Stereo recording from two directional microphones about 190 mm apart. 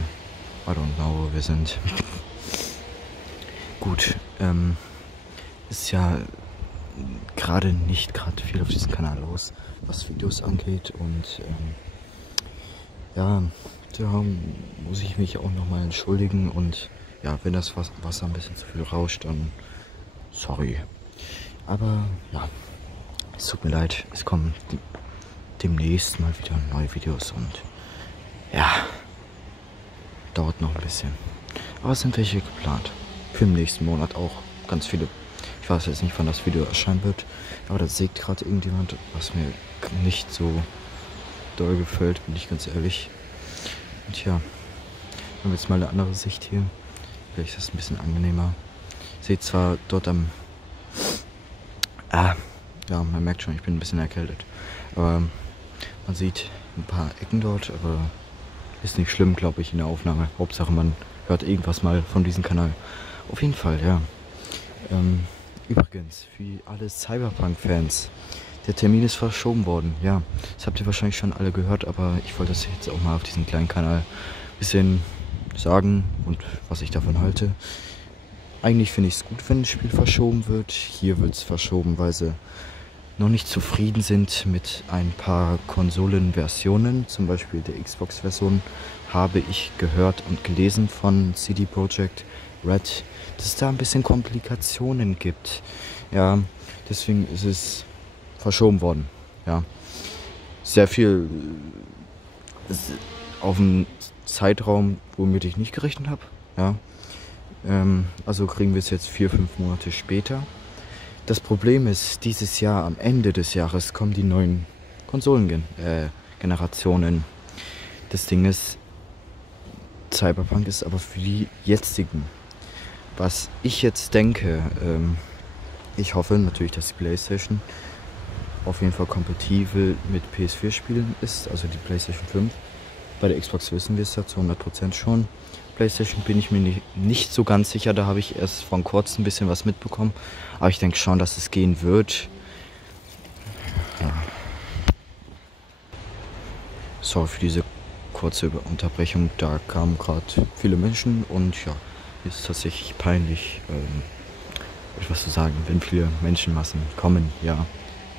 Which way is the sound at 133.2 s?
25° left (ahead or behind).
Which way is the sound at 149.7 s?
20° left (ahead or behind).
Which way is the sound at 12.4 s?
15° left (ahead or behind).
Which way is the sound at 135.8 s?
10° left (ahead or behind).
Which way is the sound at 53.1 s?
5° left (ahead or behind).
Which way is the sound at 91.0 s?
20° left (ahead or behind).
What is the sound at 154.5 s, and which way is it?
Speech, 10° right (ahead or behind).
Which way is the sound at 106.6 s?
10° left (ahead or behind).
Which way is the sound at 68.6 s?
15° left (ahead or behind).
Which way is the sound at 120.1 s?
15° left (ahead or behind).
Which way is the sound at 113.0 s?
10° left (ahead or behind).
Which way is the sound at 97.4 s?
30° left (ahead or behind).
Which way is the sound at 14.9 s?
35° left (ahead or behind).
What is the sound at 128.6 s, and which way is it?
Speech, 15° left (ahead or behind).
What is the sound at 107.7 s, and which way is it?
Speech, 10° left (ahead or behind).